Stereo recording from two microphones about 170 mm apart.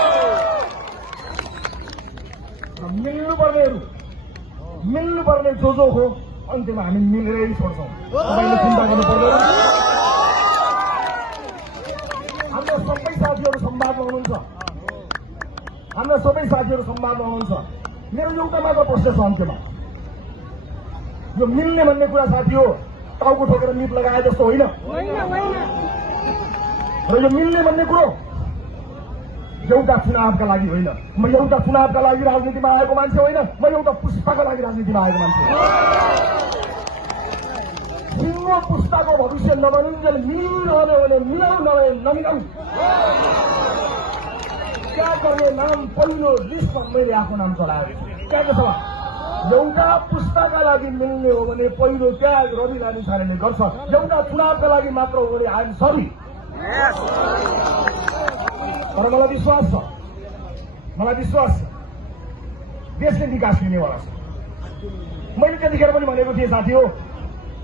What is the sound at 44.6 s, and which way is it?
Run, 60° right (ahead or behind).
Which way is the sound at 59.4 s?
40° right (ahead or behind).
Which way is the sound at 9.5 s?
20° right (ahead or behind).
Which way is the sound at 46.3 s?
70° right (ahead or behind).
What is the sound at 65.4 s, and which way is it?
A man's voice, 60° right (ahead or behind).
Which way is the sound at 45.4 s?
35° right (ahead or behind).